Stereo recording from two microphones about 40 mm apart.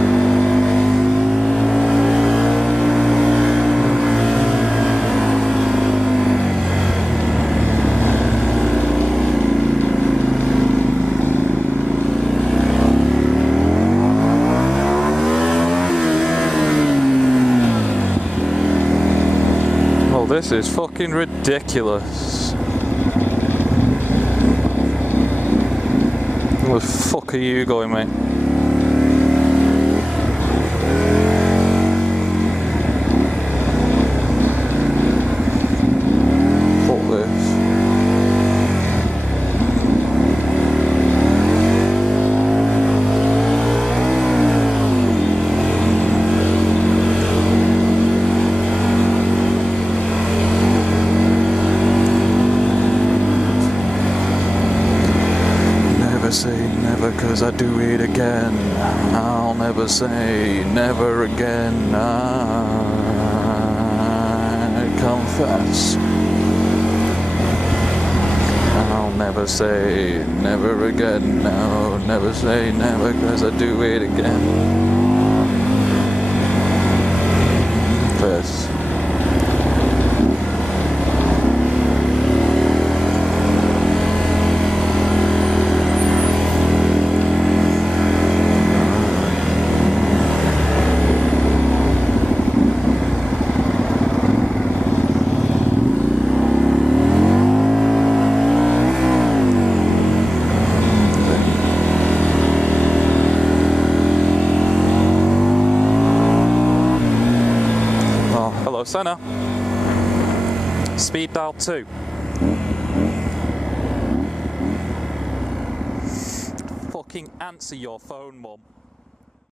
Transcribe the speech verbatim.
This is fucking ridiculous. Where the fuck are you going, mate? Fuck this. Say never, cause I do it again. I'll never say never again. I confess. I'll never say never again. No, never say never, cause I do it again. Confess. Senna. Speed dial two. Fucking answer your phone, mum.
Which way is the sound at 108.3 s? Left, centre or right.
Centre.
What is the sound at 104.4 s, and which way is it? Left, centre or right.
Vehicle, centre.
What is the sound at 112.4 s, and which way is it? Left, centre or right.
Vehicle, centre.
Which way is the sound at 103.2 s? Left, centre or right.
Centre.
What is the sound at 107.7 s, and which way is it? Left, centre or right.
Vehicle, left.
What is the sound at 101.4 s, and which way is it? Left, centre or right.
Vehicle, left.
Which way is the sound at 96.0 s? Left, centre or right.
Centre.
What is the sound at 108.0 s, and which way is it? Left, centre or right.
Vehicle, centre.